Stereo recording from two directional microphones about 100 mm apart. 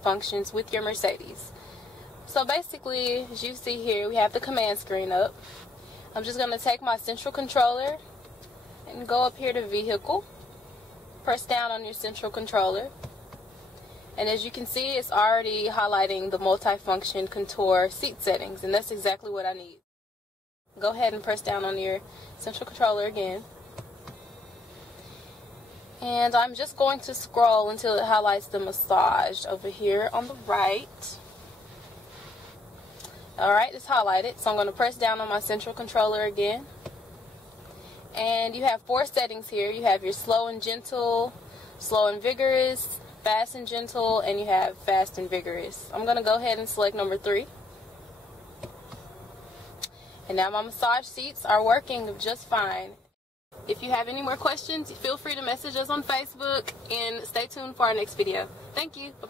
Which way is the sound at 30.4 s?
15° left (ahead or behind).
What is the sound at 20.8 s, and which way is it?
Speech, 10° left (ahead or behind).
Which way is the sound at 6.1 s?
5° left (ahead or behind).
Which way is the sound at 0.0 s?
5° left (ahead or behind).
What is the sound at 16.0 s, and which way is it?
A woman's voice, 10° left (ahead or behind).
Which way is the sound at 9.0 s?
15° left (ahead or behind).